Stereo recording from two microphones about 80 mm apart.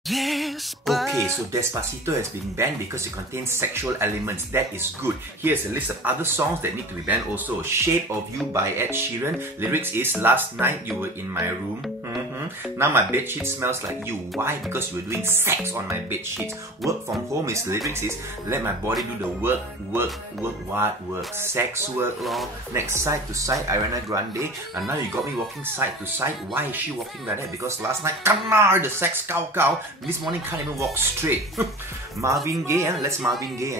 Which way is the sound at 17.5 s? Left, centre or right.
Right.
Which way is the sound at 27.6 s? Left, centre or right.
Right.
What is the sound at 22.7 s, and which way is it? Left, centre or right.
Speech, right.